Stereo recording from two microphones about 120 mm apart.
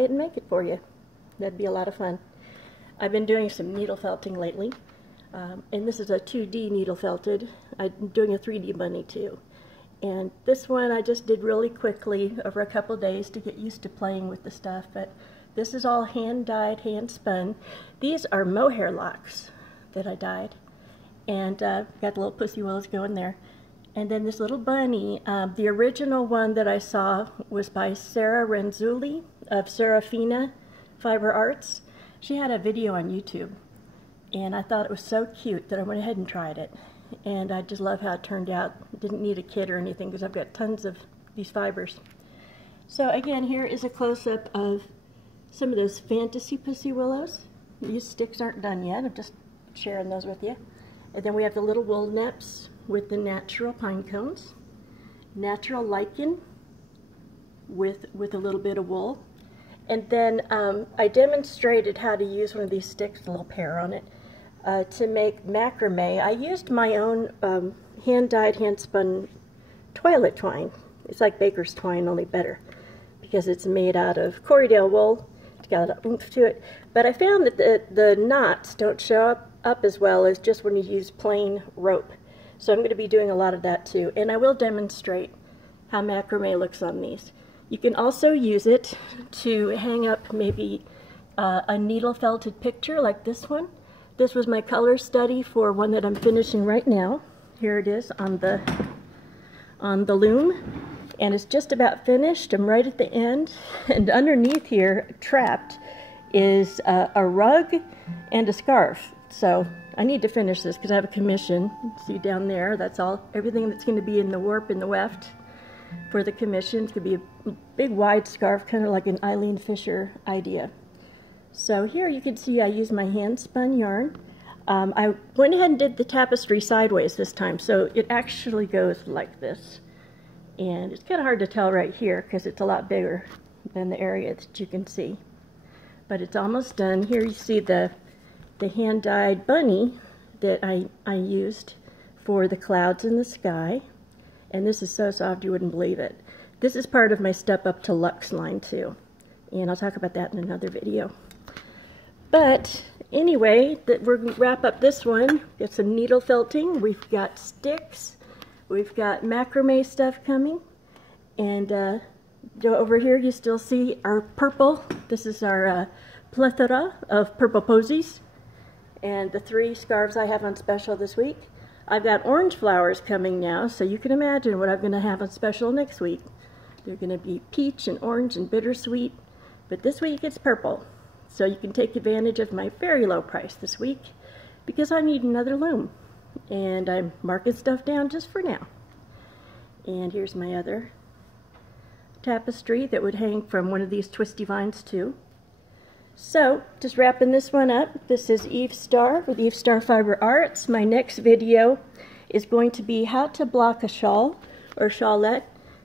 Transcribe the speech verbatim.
Didn't make it for you. That'd be a lot of fun. I've been doing some needle felting lately, um, and this is a two D needle felted. I'm doing a three D bunny too. And this one I just did really quickly over a couple days to get used to playing with the stuff, but this is all hand dyed, hand spun. These are mohair locks that I dyed, and uh, got the little pussy willows going there. And then this little bunny, um, the original one that I saw was by Sarah Renzulli of Serafina Fiber Arts. She had a video on YouTube, and I thought it was so cute that I went ahead and tried it. And I just love how it turned out. Didn't need a kit or anything because I've got tons of these fibers. So again, here is a close-up of some of those fantasy pussy willows. These sticks aren't done yet. I'm just sharing those with you. And then we have the little wool neps with the natural pine cones, natural lichen with with a little bit of wool. And then um, I demonstrated how to use one of these sticks, a little pear on it, uh, to make macrame. I used my own um, hand-dyed, hand-spun toilet twine. It's like baker's twine, only better, because it's made out of Corriedale wool. It's got a oomph to it. But I found that the, the knots don't show up, up as well as just when you use plain rope. So I'm going to be doing a lot of that too. And I will demonstrate how macrame looks on these. You can also use it to hang up maybe uh, a needle felted picture like this one. This was my color study for one that I'm finishing right now. Here it is on the, on the loom. And it's just about finished. I'm right at the end. And underneath here, trapped, is uh, a rug and a scarf. So I need to finish this because I have a commission. See down there, that's all, everything that's going to be in the warp and the weft for the commission. It's going to be a big wide scarf, kind of like an Eileen Fisher idea. So here you can see I use my hand spun yarn. Um, I went ahead and did the tapestry sideways this time, so it actually goes like this. And it's kind of hard to tell right here because it's a lot bigger than the area that you can see. But it's almost done. Here you see the the hand-dyed bunny that I, I used for the clouds in the sky. And this is so soft you wouldn't believe it. This is part of my Step Up to Luxe line too. And I'll talk about that in another video. But anyway, that we're going to wrap up this one. Get some needle felting. We've got sticks. We've got macrame stuff coming. And uh, over here you still see our purple. This is our uh, plethora of purple posies. And the three scarves I have on special this week. I've got orange flowers coming now, so you can imagine what I'm going to have on special next week. They're going to be peach and orange and bittersweet, but this week it's purple. So you can take advantage of my very low price this week because I need another loom. And I'm marking stuff down just for now. And here's my other tapestry that would hang from one of these twisty vines too. So, just wrapping this one up, this is Eve Star with Eve Star Fiber Arts. My next video is going to be how to block a shawl or shawlette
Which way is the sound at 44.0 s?
60° left (ahead or behind).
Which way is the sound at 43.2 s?
45° left (ahead or behind).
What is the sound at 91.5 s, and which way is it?
A woman's voice, 50° left (ahead or behind).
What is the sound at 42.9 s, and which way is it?
A woman's voice, 55° left (ahead or behind).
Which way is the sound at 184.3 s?
30° left (ahead or behind).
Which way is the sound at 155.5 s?
20° left (ahead or behind).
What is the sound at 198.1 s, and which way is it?
Speech, 40° left (ahead or behind).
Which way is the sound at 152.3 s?
40° left (ahead or behind).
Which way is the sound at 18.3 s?
35° left (ahead or behind).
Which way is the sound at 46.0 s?
55° left (ahead or behind).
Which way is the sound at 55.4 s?
30° left (ahead or behind).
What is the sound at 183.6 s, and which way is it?
Speech, 40° left (ahead or behind).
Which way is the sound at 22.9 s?
45° left (ahead or behind).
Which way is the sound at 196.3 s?
30° left (ahead or behind).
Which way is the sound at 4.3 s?
55° left (ahead or behind).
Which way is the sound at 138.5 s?
20° left (ahead or behind).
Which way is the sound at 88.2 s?
60° left (ahead or behind).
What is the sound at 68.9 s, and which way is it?
A woman's voice, 30° left (ahead or behind).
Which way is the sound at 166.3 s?
15° left (ahead or behind).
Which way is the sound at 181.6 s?
40° left (ahead or behind).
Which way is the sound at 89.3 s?
40° left (ahead or behind).